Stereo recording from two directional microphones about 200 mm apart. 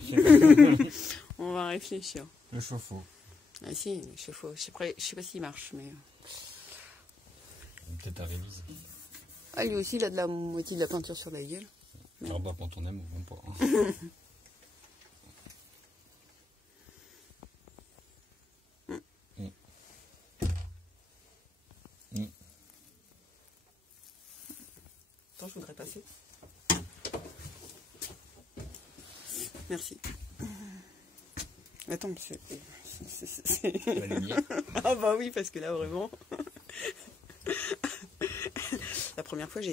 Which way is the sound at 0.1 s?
10° right (ahead or behind).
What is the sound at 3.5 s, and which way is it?
Speech, centre (ahead or behind).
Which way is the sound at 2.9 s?
20° right (ahead or behind).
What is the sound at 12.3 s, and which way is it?
A man's voice, 30° right (ahead or behind).